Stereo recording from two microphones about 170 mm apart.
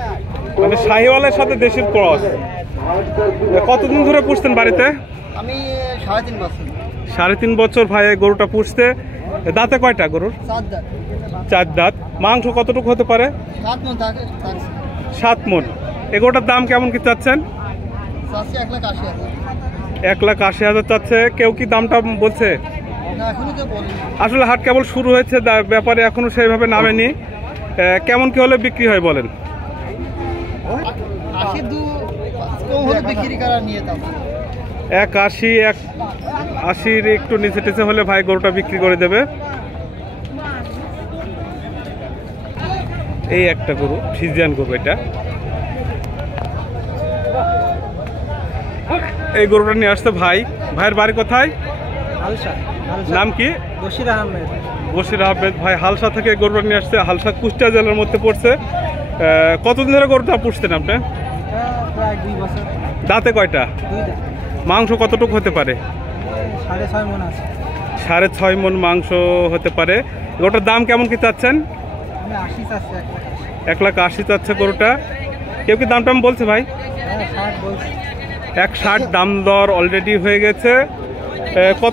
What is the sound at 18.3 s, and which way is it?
Speech, 65° right (ahead or behind).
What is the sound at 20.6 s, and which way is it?
Speech, 10° right (ahead or behind).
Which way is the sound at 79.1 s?
10° right (ahead or behind).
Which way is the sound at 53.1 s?
10° right (ahead or behind).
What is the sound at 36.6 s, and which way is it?
Speech, 10° right (ahead or behind).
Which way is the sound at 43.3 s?
5° right (ahead or behind).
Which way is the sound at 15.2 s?
10° right (ahead or behind).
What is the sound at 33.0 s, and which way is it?
Speech, 55° right (ahead or behind).